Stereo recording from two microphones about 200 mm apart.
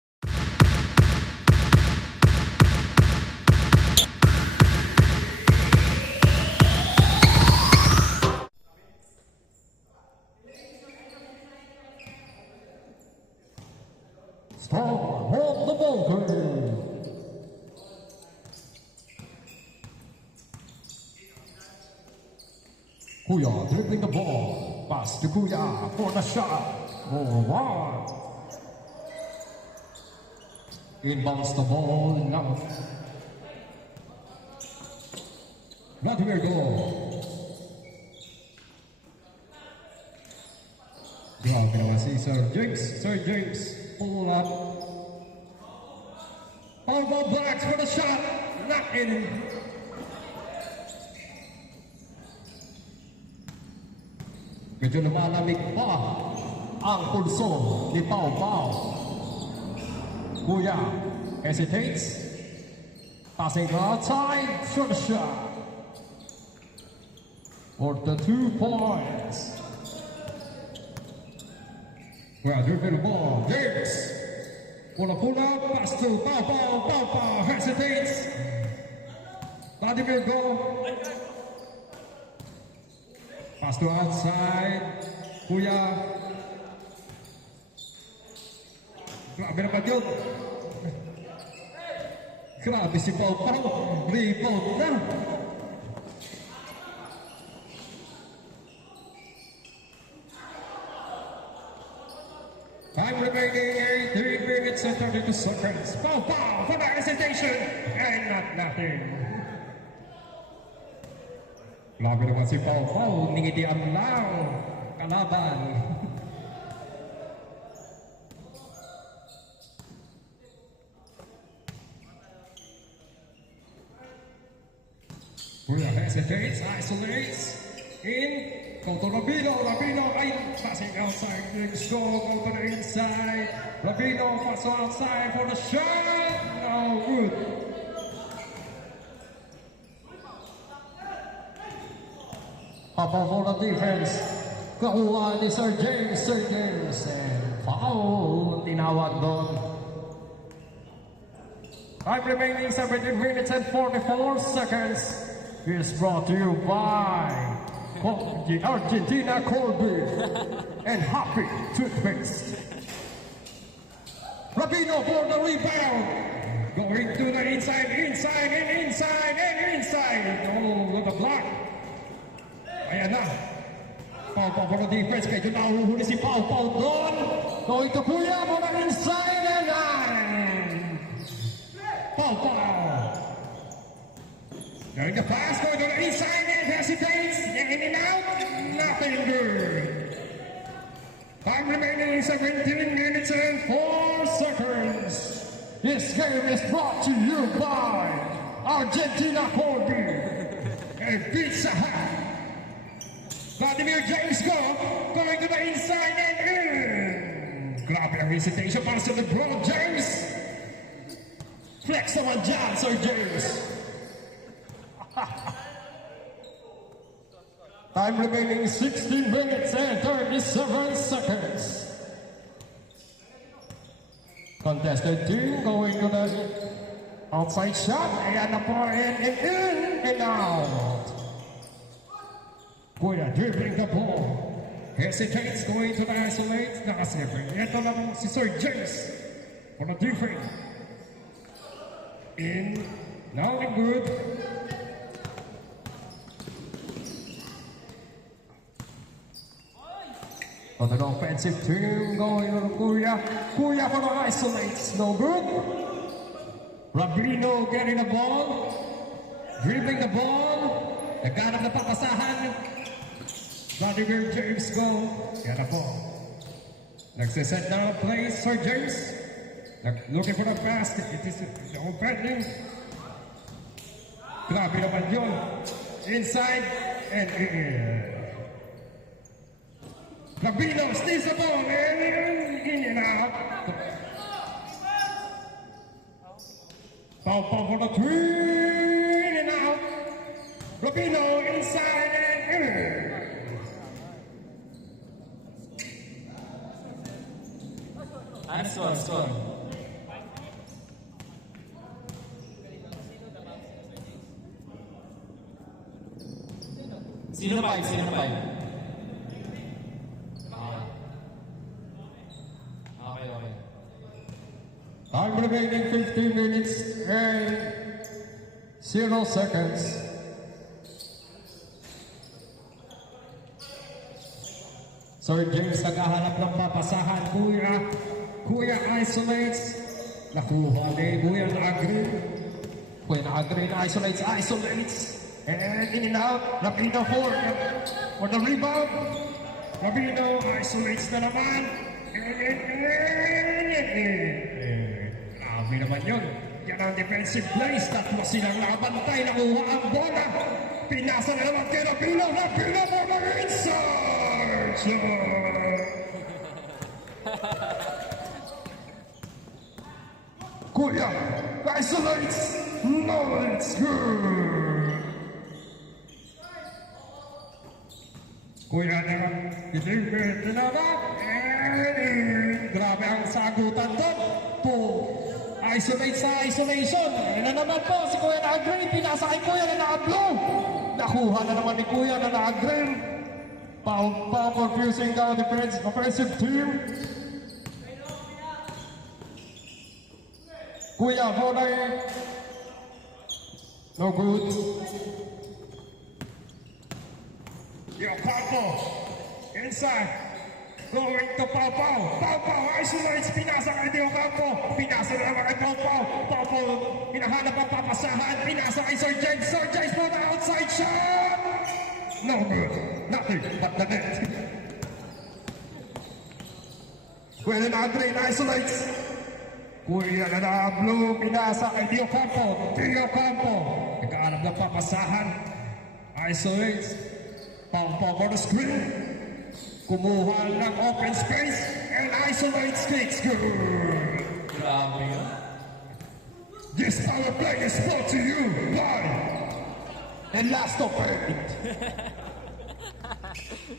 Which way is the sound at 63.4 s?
20° right (ahead or behind).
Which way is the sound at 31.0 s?
30° right (ahead or behind).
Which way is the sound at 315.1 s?
35° right (ahead or behind).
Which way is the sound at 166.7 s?
55° right (ahead or behind).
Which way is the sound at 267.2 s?
55° right (ahead or behind).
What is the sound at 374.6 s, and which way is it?
Basketball bounce, 50° right (ahead or behind).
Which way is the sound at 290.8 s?
40° right (ahead or behind).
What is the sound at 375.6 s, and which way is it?
A man's voice, 55° right (ahead or behind).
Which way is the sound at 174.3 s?
50° right (ahead or behind).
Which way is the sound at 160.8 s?
15° right (ahead or behind).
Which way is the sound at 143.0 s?
20° right (ahead or behind).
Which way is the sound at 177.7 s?
25° right (ahead or behind).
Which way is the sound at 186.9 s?
50° right (ahead or behind).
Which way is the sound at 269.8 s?
50° right (ahead or behind).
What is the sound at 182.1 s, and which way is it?
Basketball bounce, 40° right (ahead or behind).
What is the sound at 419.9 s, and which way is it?
A man's voice, 15° right (ahead or behind).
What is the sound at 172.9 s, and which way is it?
Speech, 50° right (ahead or behind).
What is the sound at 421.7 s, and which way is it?
A man's voice, 35° right (ahead or behind).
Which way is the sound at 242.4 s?
50° right (ahead or behind).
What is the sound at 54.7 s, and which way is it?
A man's voice, 50° right (ahead or behind).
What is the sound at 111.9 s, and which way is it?
A man's voice, 50° right (ahead or behind).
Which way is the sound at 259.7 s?
50° right (ahead or behind).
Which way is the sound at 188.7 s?
50° right (ahead or behind).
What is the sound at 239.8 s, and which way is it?
A man's voice, 50° right (ahead or behind).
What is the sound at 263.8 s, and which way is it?
A man's voice, 50° right (ahead or behind).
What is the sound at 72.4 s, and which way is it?
A man's voice, 55° right (ahead or behind).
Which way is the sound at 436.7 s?
50° right (ahead or behind).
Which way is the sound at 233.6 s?
45° right (ahead or behind).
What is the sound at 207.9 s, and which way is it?
Speech, 50° right (ahead or behind).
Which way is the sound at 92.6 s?
50° right (ahead or behind).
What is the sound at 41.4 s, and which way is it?
A man's voice, 55° right (ahead or behind).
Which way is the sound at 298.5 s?
25° right (ahead or behind).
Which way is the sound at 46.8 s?
45° right (ahead or behind).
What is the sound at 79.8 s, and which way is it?
A man's voice, 50° right (ahead or behind).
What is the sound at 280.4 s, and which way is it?
Speech, 50° right (ahead or behind).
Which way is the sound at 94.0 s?
50° right (ahead or behind).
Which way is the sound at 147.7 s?
20° right (ahead or behind).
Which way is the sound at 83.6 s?
50° right (ahead or behind).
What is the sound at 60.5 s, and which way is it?
A man's voice, 20° right (ahead or behind).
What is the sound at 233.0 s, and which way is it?
Speech, 35° right (ahead or behind).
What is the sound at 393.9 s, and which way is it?
A man's voice, 25° right (ahead or behind).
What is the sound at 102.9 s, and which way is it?
A man's voice, 50° right (ahead or behind).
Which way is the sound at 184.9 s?
50° right (ahead or behind).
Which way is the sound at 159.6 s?
25° right (ahead or behind).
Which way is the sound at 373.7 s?
50° right (ahead or behind).